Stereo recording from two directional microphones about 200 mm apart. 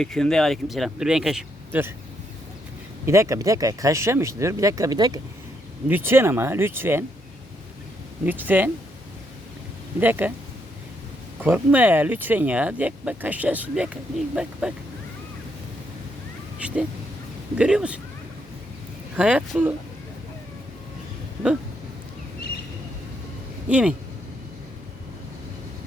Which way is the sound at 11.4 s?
10° right (ahead or behind).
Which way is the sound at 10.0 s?
10° right (ahead or behind).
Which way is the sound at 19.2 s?
5° right (ahead or behind).